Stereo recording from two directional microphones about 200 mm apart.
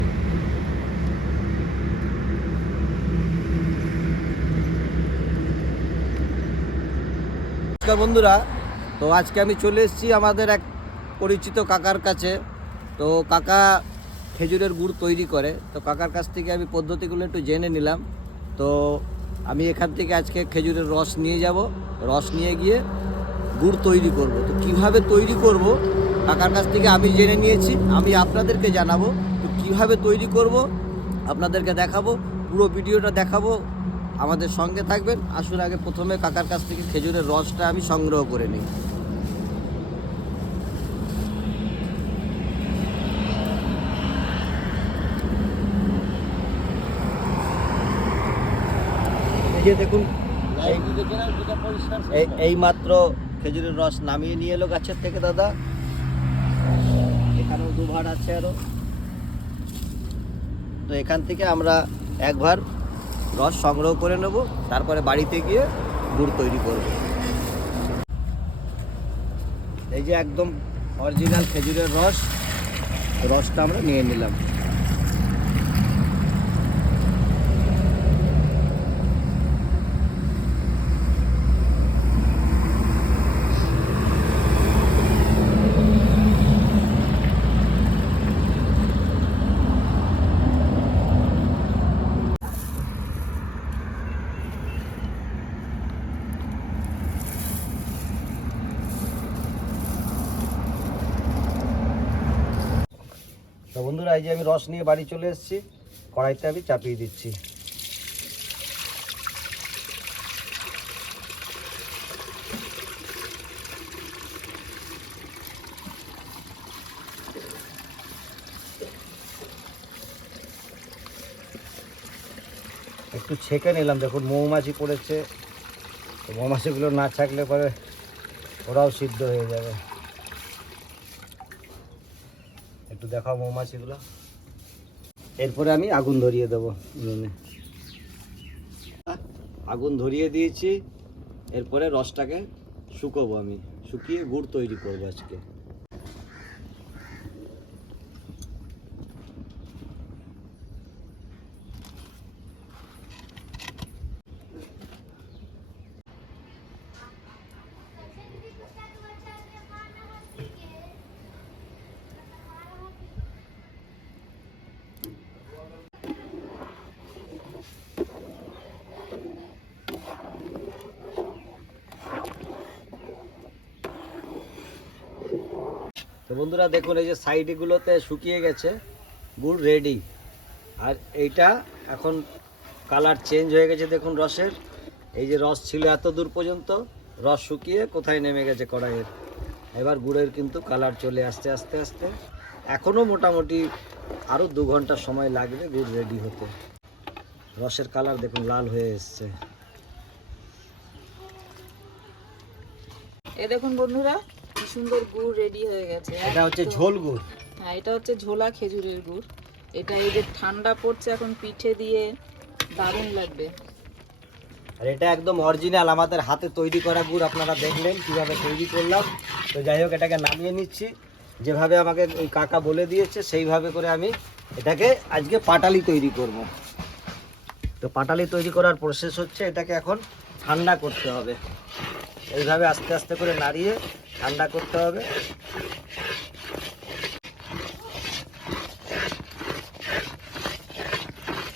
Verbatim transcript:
নমস্কার বন্ধুরা, তো আজকে আমি চলে এসেছি আমাদের এক পরিচিত কাকার কাছে। তো কাকা খেজুরের গুড় তৈরি করে, তো কাকার কাছ থেকে আমি পদ্ধতিগুলো একটু জেনে নিলাম। তো আমি এখান থেকে আজকে খেজুরের রস নিয়ে যাব, রস নিয়ে গিয়ে গুড় তৈরি করব। তো কিভাবে তৈরি করব কাকার কাছ থেকে আমি জেনে নিয়েছি, আমি আপনাদেরকে জানাবো। তো কীভাবে তৈরি করব আপনাদেরকে দেখাবো, পুরো ভিডিওটা দেখাবো, আমাদের সঙ্গে থাকবেন। আসুন আগে প্রথমে কাকার কাছ থেকে খেজুরের রসটা আমি সংগ্রহ করে নিই। এই যে দেখুন, এই মাত্র খেজুরের রস নামিয়ে নিয়ে এলো গাছের থেকে দাদা। এখানেও দু ভাঁড় আছে আরো। তো এখান থেকে আমরা এক ভাঁড় রস সংগ্রহ করে নেব, তারপরে বাড়িতে গিয়ে গুড় তৈরি করব। এই যে একদম অরিজিনাল খেজুরের রস, রসটা আমরা নিয়ে নিলাম। তো বন্ধুরা, এই যে আমি রস নিয়ে বাড়ি চলে এসেছি, কড়াইতে আমি চাপিয়ে দিচ্ছি। একটু ছেঁকে নিলাম। দেখুন মৌমাছি পড়েছে, তো মৌমাছিগুলো না ছাকলে পরে ওরাও সিদ্ধ হয়ে যাবে। একটু দেখাও মৌমাছিগুলো। এরপরে আমি আগুন ধরিয়ে দেবো উনুনে। আগুন ধরিয়ে দিয়েছি, এরপরে রসটাকে শুকোবো, আমি শুকিয়ে গুড় তৈরি করবো আজকে। তো বন্ধুরা দেখুন, এই যে সাইডগুলোতে শুকিয়ে গেছে, গুড় রেডি। আর এইটা এখন কালার চেঞ্জ হয়ে গেছে, দেখুন রসের। এই যে রস ছিল এত দূর পর্যন্ত, রস শুকিয়ে কোথায় নেমে গেছে কড়াইয়ের। এবার গুড়ের কিন্তু কালার চলে আসতে আস্তে আস্তে। এখনও মোটামুটি আরও দু ঘন্টা সময় লাগবে গুড় রেডি হতে। রসের কালার দেখুন লাল হয়ে এসছে। এই দেখুন বন্ধুরা, কি সুন্দর গুড় রেডি হয়ে গেছে। এটা হচ্ছে ঝোল গুড়। হ্যাঁ, এটা হচ্ছে ঝোলা খেজুরের গুড়। এটা এই যে ঠান্ডা পড়ছে, এখন পিঠে দিয়ে দারুণ লাগবে। আর এটা একদম অরিজিনাল আমাদের হাতে তৈরি করা গুড়। আপনারা দেখলেন কিভাবে তৈরি করলাম। তো যাই হোক, এটাকে নামিয়ে নিচ্ছি। যেভাবে আমাকে ওই কাকা বলে দিয়েছে সেইভাবে করে আমি এটাকে আজকে পাটালি তৈরি করব। তো পাটালি তৈরি করার প্রসেস হচ্ছে, এটাকে এখন ঠান্ডা করতে হবে। এইভাবে আস্তে আস্তে করে নাড়িয়ে ঠান্ডা করতে হবে।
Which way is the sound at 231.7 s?
Centre (ahead or behind).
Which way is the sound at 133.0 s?
Centre (ahead or behind).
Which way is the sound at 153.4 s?
Centre (ahead or behind).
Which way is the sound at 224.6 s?
Centre (ahead or behind).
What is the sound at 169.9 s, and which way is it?
Wood, centre (ahead or behind).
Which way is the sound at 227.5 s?
Centre (ahead or behind).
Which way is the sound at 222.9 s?
Centre (ahead or behind).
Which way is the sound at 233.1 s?
Centre (ahead or behind).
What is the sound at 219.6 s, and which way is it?
Speech, centre (ahead or behind).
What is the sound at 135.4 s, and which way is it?
Speech, 10° left (ahead or behind).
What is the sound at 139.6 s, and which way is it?
Speech, 30° right (ahead or behind).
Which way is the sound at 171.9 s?
Centre (ahead or behind).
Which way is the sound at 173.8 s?
Centre (ahead or behind).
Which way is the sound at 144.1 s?
25° right (ahead or behind).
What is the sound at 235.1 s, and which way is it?
Rub, centre (ahead or behind).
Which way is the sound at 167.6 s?
Centre (ahead or behind).